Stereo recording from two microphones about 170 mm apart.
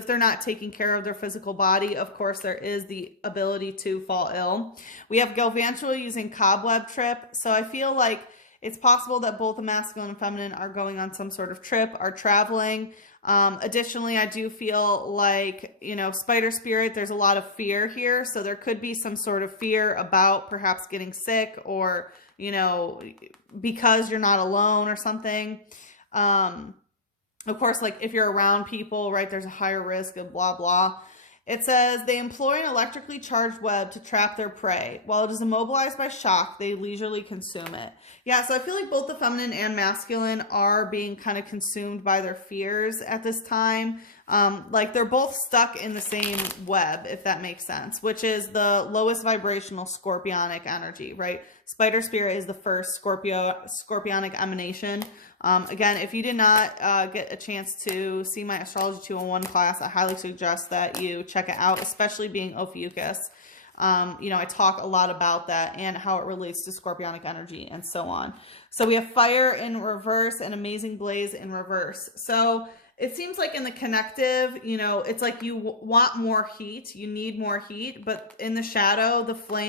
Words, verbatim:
if they're not taking care of their physical body, of course, there is the ability to fall ill. We have Galvantula using cobweb trip. So I feel like it's possible that both the masculine and feminine are going on some sort of trip, are traveling. Um, additionally, I do feel like, you know, spider spirit, there's a lot of fear here. So there could be some sort of fear about perhaps getting sick, or, you know, because you're not alone or something. Um, of course, like if you're around people, right, there's a higher risk of blah, blah. It says they employ an electrically charged web to trap their prey. While it is immobilized by shock, they leisurely consume it. Yeah, so I feel like both the feminine and masculine are being kind of consumed by their fears at this time. Um, like they're both stuck in the same web, if that makes sense, which is the lowest vibrational scorpionic energy, right? Spider spirit is the first Scorpio scorpionic emanation. Um, again, if you did not uh, get a chance to see my Astrology two oh one class, I highly suggest that you check it out, especially being Ophiuchus. Um, you know, I talk a lot about that and how it relates to scorpionic energy and so on. So we have fire in reverse and amazing blaze in reverse. So it seems like in the connective, you know, it's like you w want more heat, you need more heat, but in the shadow, the flame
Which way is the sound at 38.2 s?
50° left (ahead or behind).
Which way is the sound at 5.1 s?
45° left (ahead or behind).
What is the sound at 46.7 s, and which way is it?
Speech, 50° left (ahead or behind).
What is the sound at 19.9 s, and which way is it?
A woman's voice, 55° left (ahead or behind).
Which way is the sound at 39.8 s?
65° left (ahead or behind).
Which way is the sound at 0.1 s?
55° left (ahead or behind).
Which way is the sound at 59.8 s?
50° left (ahead or behind).